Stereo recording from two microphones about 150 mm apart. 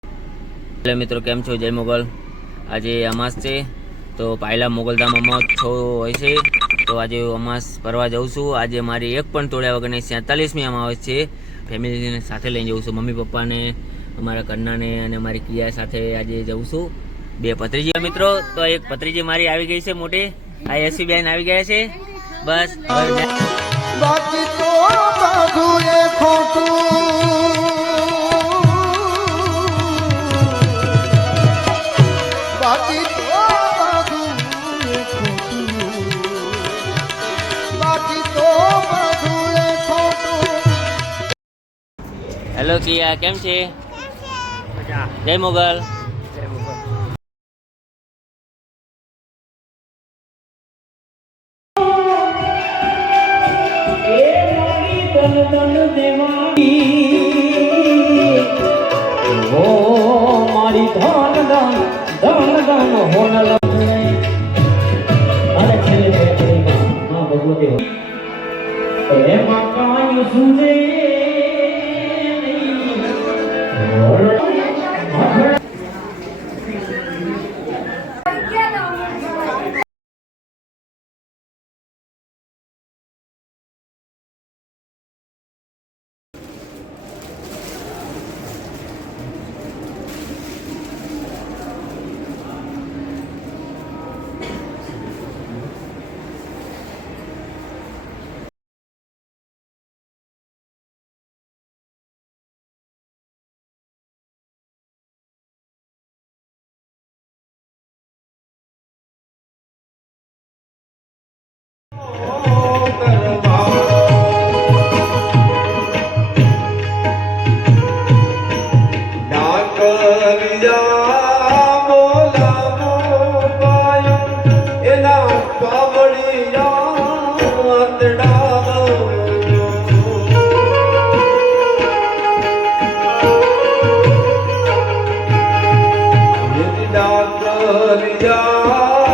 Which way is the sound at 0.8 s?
5° right (ahead or behind).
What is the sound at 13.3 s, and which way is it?
Speech, 30° left (ahead or behind).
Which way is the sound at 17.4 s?
Centre (ahead or behind).